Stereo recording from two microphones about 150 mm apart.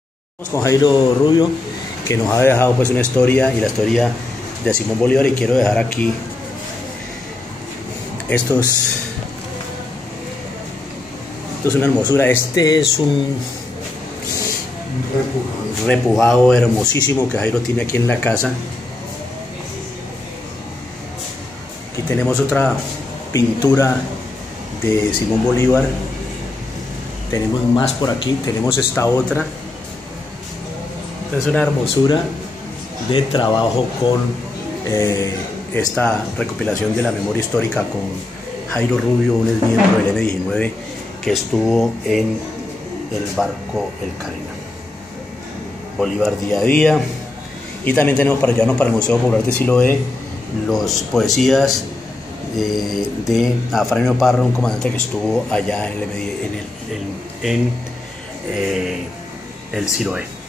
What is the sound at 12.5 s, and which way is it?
Speech, 25° left (ahead or behind).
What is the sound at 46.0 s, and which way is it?
A man's voice, centre (ahead or behind).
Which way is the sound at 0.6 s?
25° left (ahead or behind).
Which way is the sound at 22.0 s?
10° left (ahead or behind).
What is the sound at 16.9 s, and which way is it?
Speech, 25° left (ahead or behind).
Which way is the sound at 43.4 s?
Centre (ahead or behind).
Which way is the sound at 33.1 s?
30° left (ahead or behind).